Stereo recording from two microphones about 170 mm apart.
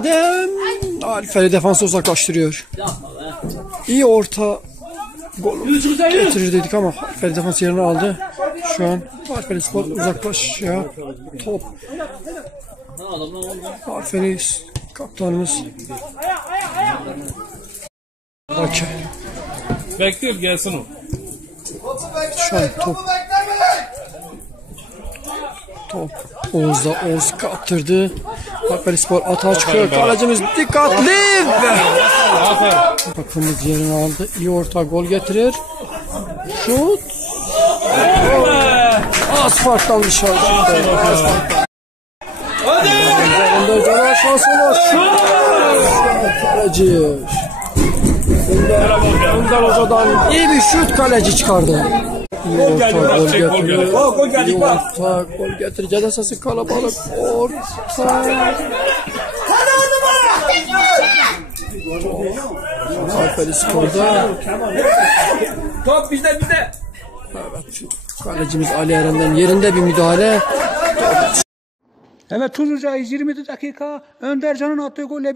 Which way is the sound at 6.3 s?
5° left (ahead or behind).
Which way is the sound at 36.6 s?
5° left (ahead or behind).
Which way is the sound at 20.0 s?
50° right (ahead or behind).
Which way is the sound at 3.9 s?
Centre (ahead or behind).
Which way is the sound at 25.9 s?
Centre (ahead or behind).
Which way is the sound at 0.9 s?
Centre (ahead or behind).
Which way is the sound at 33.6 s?
Centre (ahead or behind).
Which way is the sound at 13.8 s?
Centre (ahead or behind).